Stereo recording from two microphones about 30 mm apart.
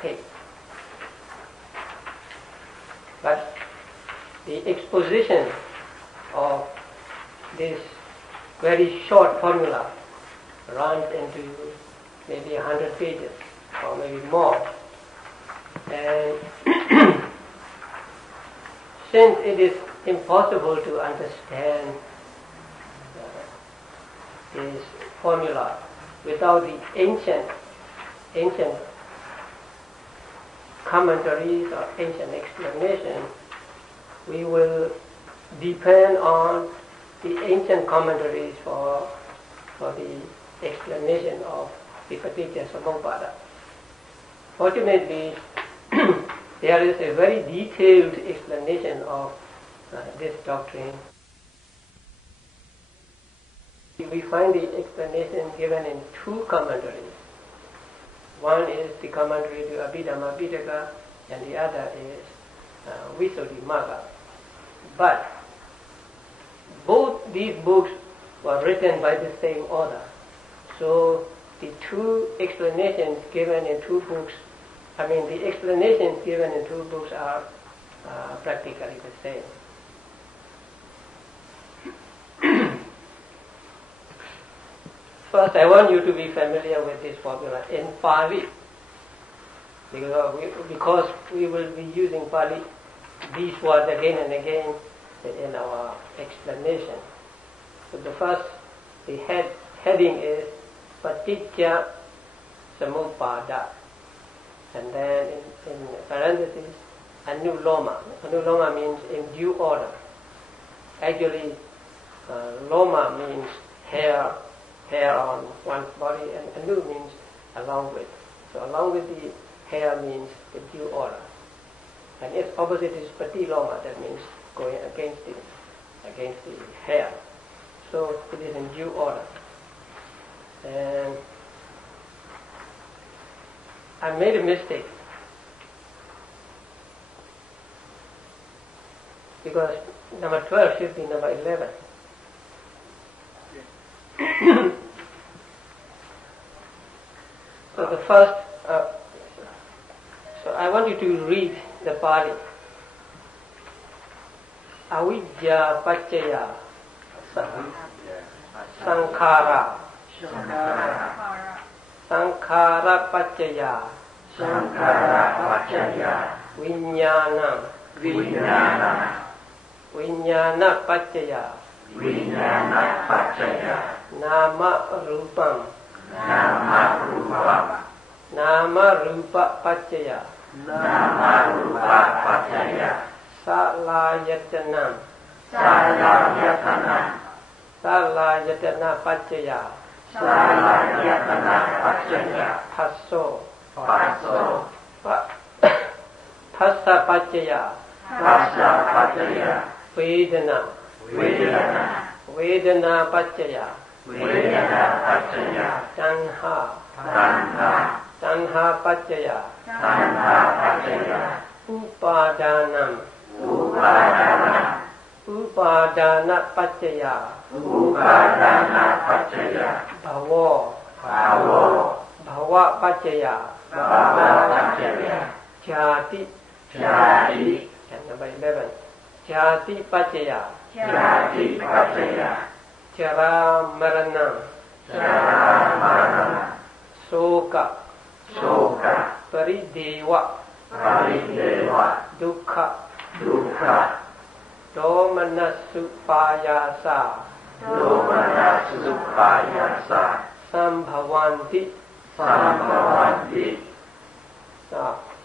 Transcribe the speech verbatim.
Okay. But the exposition of this very short formula runs into maybe a hundred pages or maybe more. And since it is impossible to understand uh, this formula without the ancient, ancient commentaries or ancient explanation, we will depend on the ancient commentaries for for the explanation of the Paticcasamuppada. Fortunately, there is a very detailed explanation of uh, this doctrine. We find the explanation given in two commentaries. One is the commentary to Abhidhamma Pitaka, and the other is uh, Visuddhimagga. But both these books were written by the same author. So the two explanations given in two books, I mean the explanations given in two books are uh, practically the same. First, I want you to be familiar with this formula in Pali, because we, because we will be using Pali, these words again and again in our explanation. So the first, the head, heading is Paticcasamuppada, and then in, in parentheses, Anuloma. Anuloma means in due order. Actually, uh, Loma means hair, hair on one's body, and Anu means along with. So along with the hair means the due order. And its opposite is Patiloma, that means going against the, against the hair. So it is in due order. And I made a mistake, because number twelve should be number eleven. So the first, uh, so I want you to read the Pali. Avijja paccaya sankhara sankhara paccaya sankhara paccaya viññānam viññānam viññāna paccaya viññāna paccaya nama rupam nama rupam nama rupa paccaya nama rupa paccaya salayatanam salayatanam salayatana paccaya salayatana paccaya phasso phasso phassa paccaya phassa paccaya vedana vedana vedana paccaya vedana paccaya tanha tanha tanha paccaya tanha paccaya upadanam upadana upadana paccaya upadana paccaya bhavo bhavo bhava paccaya bhava paccaya jati jati and number eleven jati paccaya jati paccaya jara marana jara marana soka soka parideva parideva dukkha dukkha domanasupayasa domanasupayasa sambhavanti sambhavanti. Now,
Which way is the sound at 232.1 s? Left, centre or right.
Right.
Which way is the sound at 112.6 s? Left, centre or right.
Right.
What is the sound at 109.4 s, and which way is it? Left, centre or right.
Speech, right.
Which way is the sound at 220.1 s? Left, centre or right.
Right.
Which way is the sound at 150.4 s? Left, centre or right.
Right.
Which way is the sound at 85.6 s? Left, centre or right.
Right.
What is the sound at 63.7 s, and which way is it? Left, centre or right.
A man's voice, right.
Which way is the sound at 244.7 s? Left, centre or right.
Right.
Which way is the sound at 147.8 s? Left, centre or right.
Right.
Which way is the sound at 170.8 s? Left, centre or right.
Right.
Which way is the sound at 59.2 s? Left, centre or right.
Right.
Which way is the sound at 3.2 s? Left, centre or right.
Centre.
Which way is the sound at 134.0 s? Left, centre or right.
Right.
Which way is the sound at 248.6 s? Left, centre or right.
Right.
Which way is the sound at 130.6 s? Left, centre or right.
Right.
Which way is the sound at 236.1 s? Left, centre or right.
Right.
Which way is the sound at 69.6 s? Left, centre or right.
Right.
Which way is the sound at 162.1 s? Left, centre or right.
Centre.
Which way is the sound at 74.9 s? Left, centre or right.
Right.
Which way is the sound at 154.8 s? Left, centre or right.
Right.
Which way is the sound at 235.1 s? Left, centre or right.
Right.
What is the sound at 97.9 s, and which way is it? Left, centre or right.
Speech, right.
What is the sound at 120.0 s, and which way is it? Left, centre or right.
A man's voice, right.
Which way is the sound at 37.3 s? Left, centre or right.
Centre.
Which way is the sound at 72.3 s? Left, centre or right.
Right.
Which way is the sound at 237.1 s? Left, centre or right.
Right.